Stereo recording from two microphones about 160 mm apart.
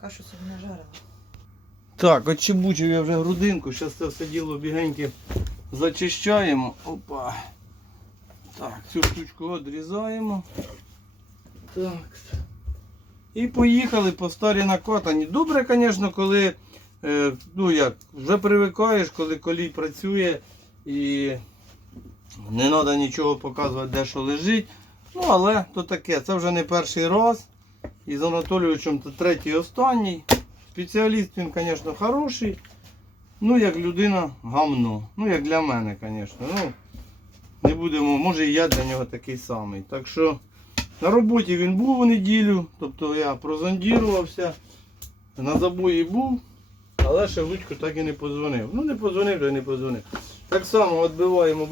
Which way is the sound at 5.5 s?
15° right (ahead or behind).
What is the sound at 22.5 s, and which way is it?
Speech, 30° right (ahead or behind).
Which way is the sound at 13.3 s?
5° right (ahead or behind).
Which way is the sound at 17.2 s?
15° right (ahead or behind).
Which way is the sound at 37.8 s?
5° right (ahead or behind).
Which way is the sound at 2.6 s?
45° right (ahead or behind).